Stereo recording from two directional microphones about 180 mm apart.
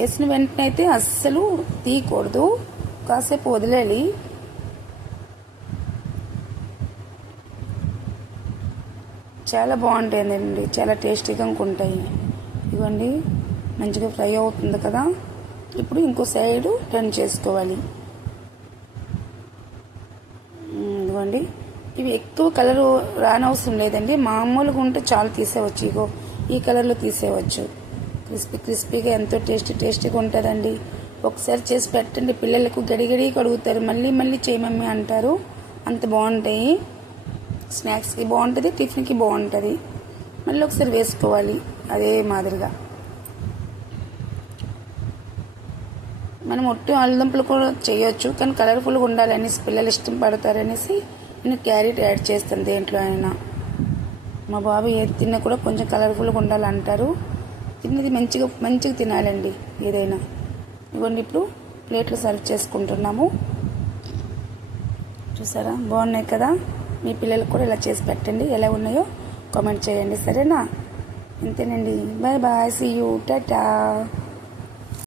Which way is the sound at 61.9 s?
20° right (ahead or behind).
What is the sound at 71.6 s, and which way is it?
A woman's voice, 15° right (ahead or behind).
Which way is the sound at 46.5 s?
20° right (ahead or behind).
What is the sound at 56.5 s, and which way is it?
A woman's voice, 20° right (ahead or behind).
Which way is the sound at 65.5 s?
10° right (ahead or behind).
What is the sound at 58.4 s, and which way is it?
A woman's voice, 20° right (ahead or behind).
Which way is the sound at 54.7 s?
15° right (ahead or behind).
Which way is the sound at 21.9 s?
15° right (ahead or behind).